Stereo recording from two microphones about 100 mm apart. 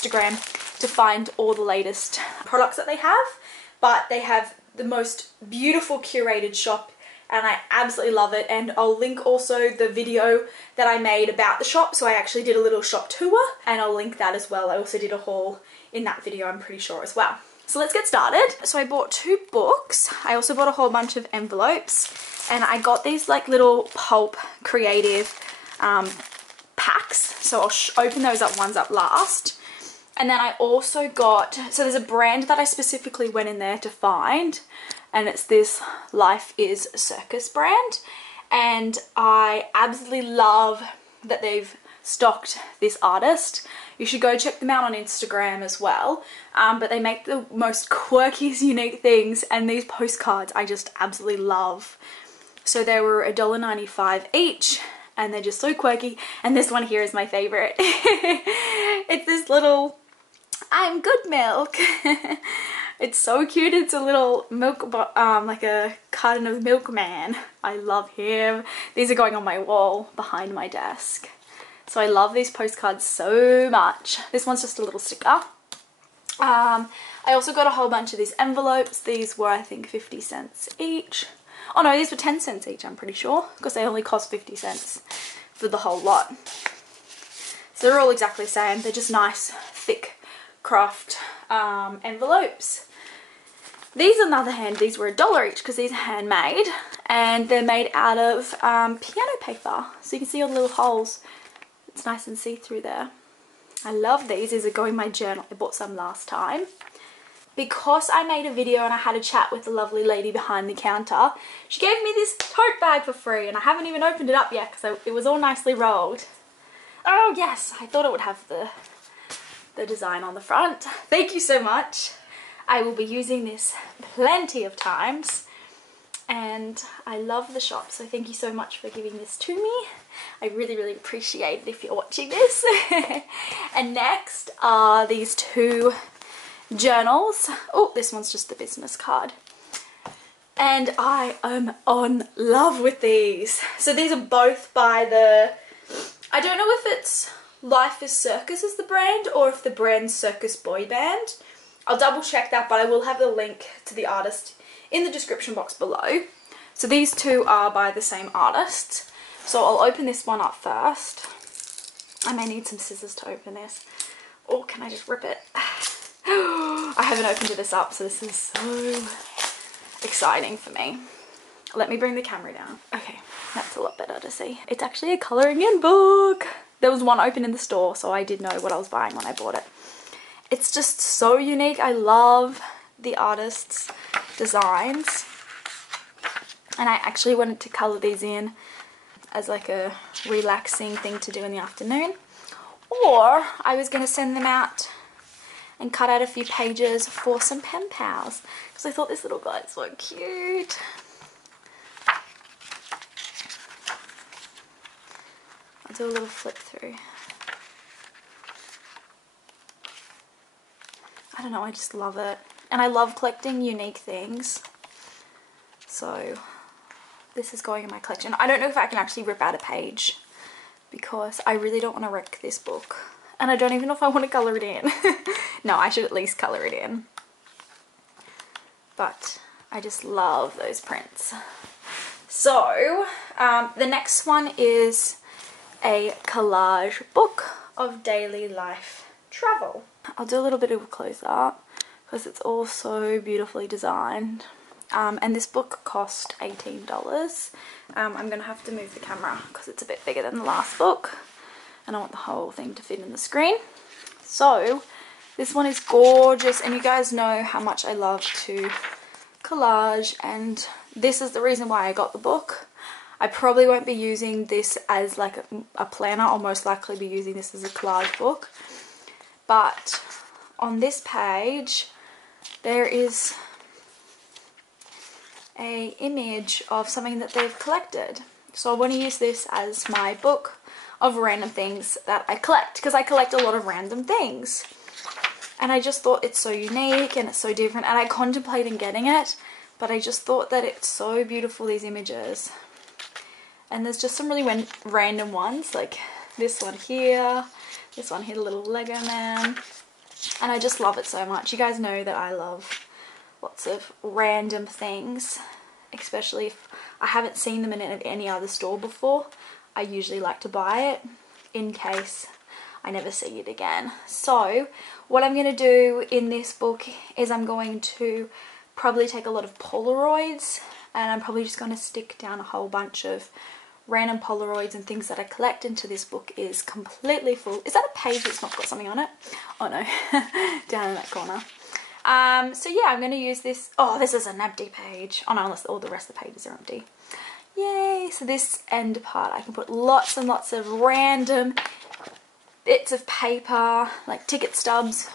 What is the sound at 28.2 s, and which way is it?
Speech, 5° left (ahead or behind).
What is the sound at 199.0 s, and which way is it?
Speech, 10° left (ahead or behind).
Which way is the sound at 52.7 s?
35° left (ahead or behind).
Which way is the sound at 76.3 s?
35° left (ahead or behind).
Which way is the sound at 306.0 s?
35° left (ahead or behind).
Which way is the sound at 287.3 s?
35° left (ahead or behind).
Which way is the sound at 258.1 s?
5° right (ahead or behind).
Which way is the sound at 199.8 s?
35° left (ahead or behind).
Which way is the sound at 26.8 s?
Centre (ahead or behind).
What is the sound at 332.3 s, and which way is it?
Speech, 35° left (ahead or behind).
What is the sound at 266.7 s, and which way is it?
A woman's voice, 35° left (ahead or behind).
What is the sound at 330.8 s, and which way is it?
Speech, centre (ahead or behind).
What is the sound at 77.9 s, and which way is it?
Speech, centre (ahead or behind).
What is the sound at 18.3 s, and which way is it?
Speech, 30° left (ahead or behind).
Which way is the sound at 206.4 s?
Centre (ahead or behind).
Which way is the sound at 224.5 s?
30° left (ahead or behind).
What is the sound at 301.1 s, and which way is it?
A woman's voice, 35° left (ahead or behind).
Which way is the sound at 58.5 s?
30° left (ahead or behind).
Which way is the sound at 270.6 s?
35° left (ahead or behind).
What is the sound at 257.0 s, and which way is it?
A woman's voice, 40° left (ahead or behind).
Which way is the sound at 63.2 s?
5° left (ahead or behind).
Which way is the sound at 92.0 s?
5° left (ahead or behind).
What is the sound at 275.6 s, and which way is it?
A woman's voice, 35° left (ahead or behind).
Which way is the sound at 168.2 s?
Centre (ahead or behind).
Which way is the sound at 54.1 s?
30° left (ahead or behind).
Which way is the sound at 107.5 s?
35° left (ahead or behind).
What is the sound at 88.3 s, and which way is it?
Speech, centre (ahead or behind).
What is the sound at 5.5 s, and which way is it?
Speech, 30° left (ahead or behind).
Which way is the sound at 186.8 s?
35° left (ahead or behind).